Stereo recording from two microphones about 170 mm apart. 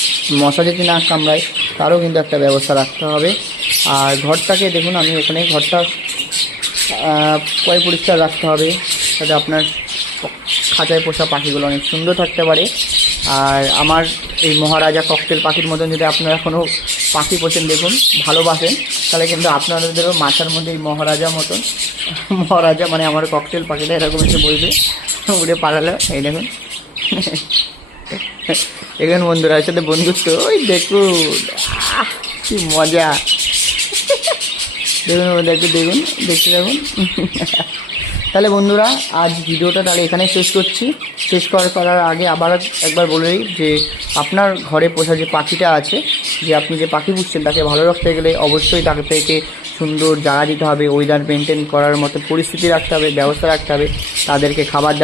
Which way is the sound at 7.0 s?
20° right (ahead or behind).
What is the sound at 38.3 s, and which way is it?
Speech, 20° left (ahead or behind).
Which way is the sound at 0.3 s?
20° right (ahead or behind).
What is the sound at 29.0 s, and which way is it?
A man's voice, centre (ahead or behind).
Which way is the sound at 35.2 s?
25° left (ahead or behind).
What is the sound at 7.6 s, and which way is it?
Speech, 30° right (ahead or behind).